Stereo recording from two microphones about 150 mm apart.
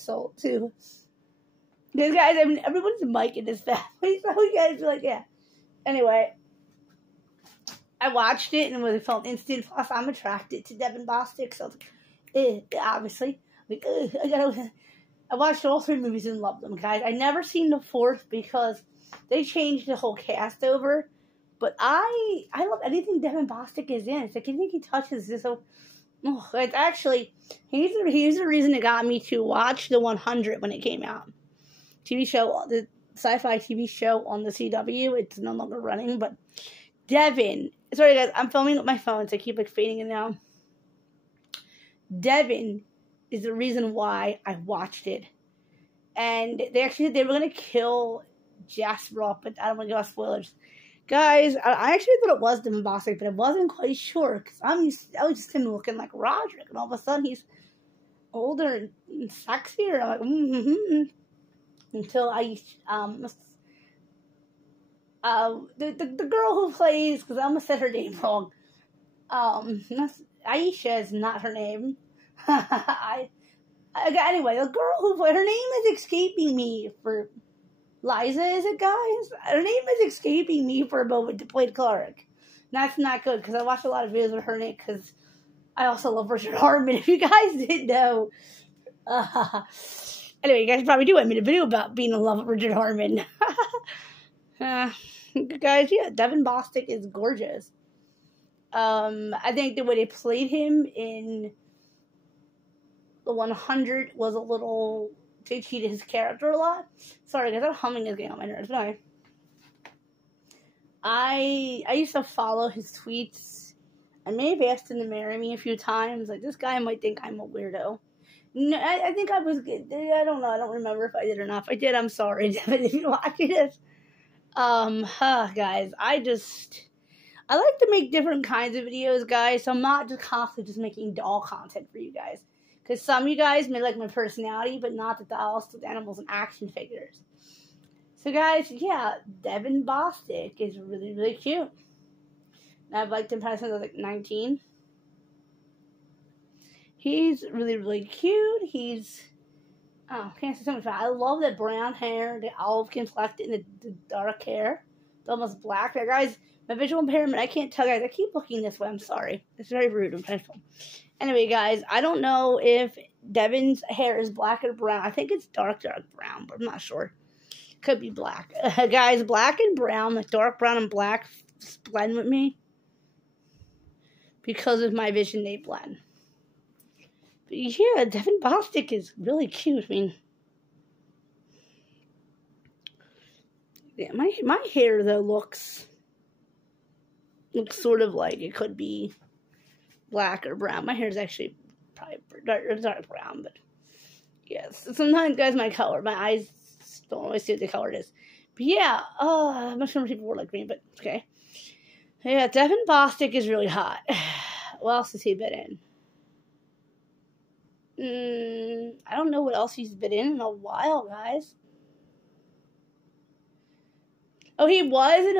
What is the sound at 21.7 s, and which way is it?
A man's voice, 5° right (ahead or behind).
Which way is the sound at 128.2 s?
5° right (ahead or behind).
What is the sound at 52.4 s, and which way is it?
A woman's voice, 20° right (ahead or behind).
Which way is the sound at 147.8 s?
5° right (ahead or behind).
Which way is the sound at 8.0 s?
10° right (ahead or behind).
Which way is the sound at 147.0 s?
10° left (ahead or behind).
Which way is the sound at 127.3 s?
15° left (ahead or behind).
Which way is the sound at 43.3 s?
10° right (ahead or behind).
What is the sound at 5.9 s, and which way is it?
A woman's voice, 30° right (ahead or behind).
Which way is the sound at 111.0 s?
15° right (ahead or behind).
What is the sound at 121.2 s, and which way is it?
A woman's voice, 10° right (ahead or behind).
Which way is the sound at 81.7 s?
25° right (ahead or behind).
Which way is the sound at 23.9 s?
15° right (ahead or behind).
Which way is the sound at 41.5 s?
10° right (ahead or behind).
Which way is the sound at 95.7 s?
Centre (ahead or behind).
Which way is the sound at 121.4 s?
5° left (ahead or behind).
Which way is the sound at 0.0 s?
25° right (ahead or behind).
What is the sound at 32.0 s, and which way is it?
Speech, 10° right (ahead or behind).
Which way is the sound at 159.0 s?
Centre (ahead or behind).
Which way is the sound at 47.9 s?
15° right (ahead or behind).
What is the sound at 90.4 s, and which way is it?
A woman's voice, 5° right (ahead or behind).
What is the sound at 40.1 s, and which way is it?
Speech, 10° right (ahead or behind).